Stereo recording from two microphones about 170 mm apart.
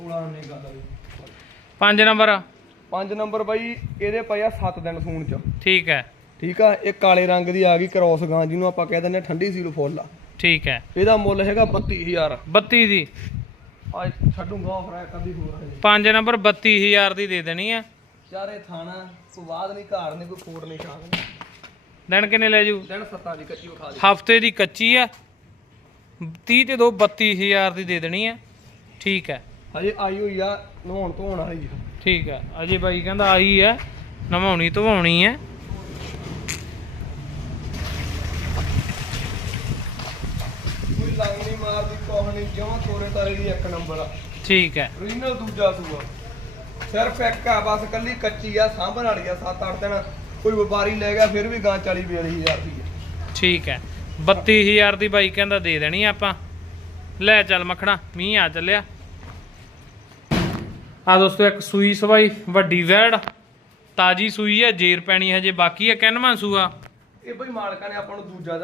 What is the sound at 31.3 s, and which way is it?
Speech, 15° left (ahead or behind).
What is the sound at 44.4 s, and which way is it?
Speech, 10° left (ahead or behind).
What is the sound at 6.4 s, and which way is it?
Speech, 35° left (ahead or behind).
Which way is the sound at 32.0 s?
35° left (ahead or behind).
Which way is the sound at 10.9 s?
40° left (ahead or behind).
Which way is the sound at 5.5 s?
5° left (ahead or behind).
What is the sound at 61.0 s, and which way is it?
A man's voice, 20° left (ahead or behind).